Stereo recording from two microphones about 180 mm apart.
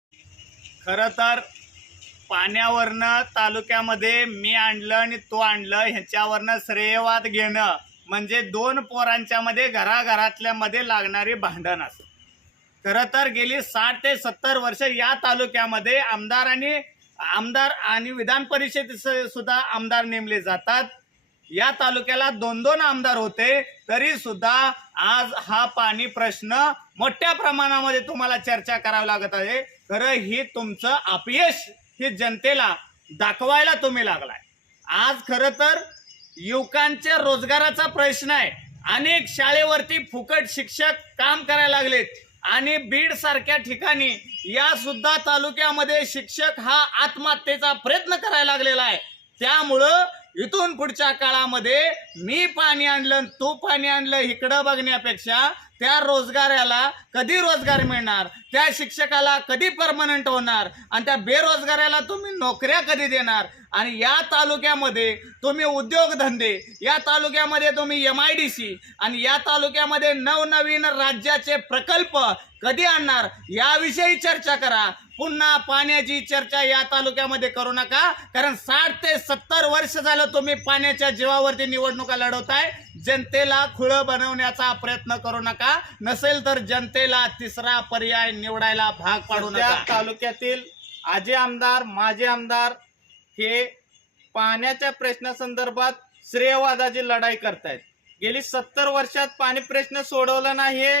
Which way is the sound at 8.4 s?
25° right (ahead or behind).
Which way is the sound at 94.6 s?
10° right (ahead or behind).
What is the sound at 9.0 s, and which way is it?
Speech, centre (ahead or behind).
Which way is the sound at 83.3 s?
Centre (ahead or behind).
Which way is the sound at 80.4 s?
Centre (ahead or behind).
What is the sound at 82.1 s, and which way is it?
A woman's voice, 25° right (ahead or behind).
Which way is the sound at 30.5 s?
25° right (ahead or behind).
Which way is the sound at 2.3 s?
Centre (ahead or behind).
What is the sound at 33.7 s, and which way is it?
Speech, 25° right (ahead or behind).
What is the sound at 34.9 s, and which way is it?
A man's voice, centre (ahead or behind).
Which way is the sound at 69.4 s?
25° right (ahead or behind).